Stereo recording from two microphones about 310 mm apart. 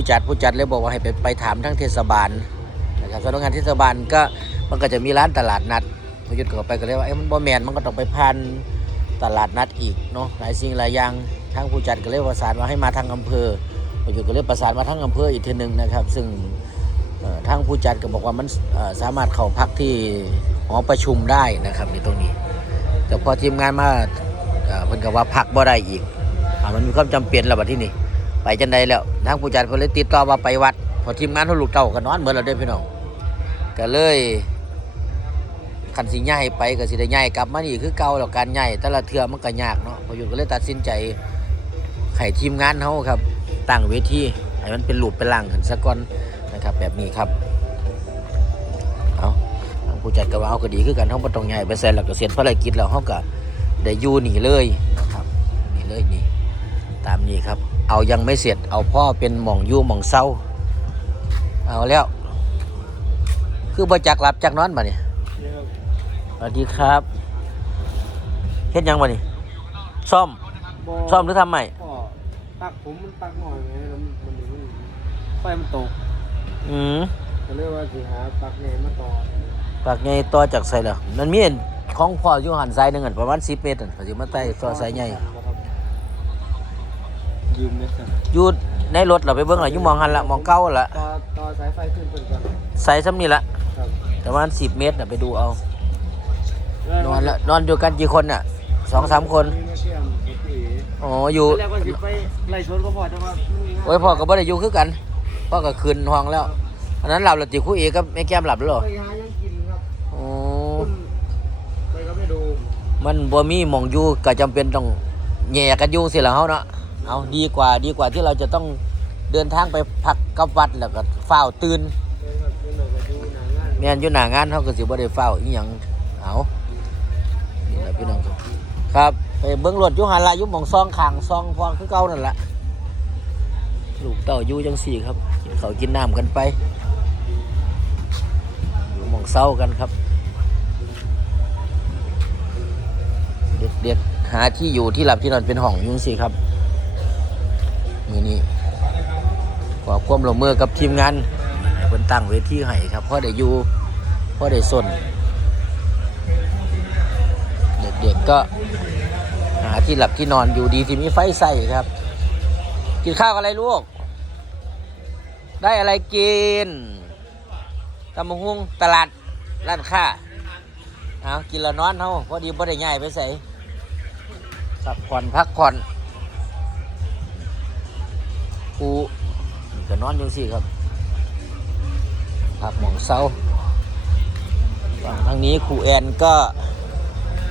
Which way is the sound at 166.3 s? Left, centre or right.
Centre.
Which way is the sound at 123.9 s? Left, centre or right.
Centre.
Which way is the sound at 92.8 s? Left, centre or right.
Centre.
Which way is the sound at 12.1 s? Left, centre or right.
Centre.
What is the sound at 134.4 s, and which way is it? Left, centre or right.
Speech, centre.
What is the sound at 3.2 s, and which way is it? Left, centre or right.
Speech, centre.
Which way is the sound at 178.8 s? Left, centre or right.
Centre.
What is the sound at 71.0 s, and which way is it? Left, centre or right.
Speech, centre.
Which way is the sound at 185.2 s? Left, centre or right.
Right.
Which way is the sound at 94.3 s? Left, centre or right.
Centre.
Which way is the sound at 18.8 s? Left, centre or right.
Centre.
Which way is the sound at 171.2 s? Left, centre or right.
Centre.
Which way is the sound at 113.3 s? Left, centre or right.
Centre.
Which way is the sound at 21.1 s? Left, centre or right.
Centre.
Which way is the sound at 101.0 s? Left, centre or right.
Centre.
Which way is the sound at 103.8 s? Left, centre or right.
Centre.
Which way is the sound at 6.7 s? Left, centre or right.
Centre.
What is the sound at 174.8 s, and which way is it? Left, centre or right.
A man's voice, centre.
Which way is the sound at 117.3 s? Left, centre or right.
Centre.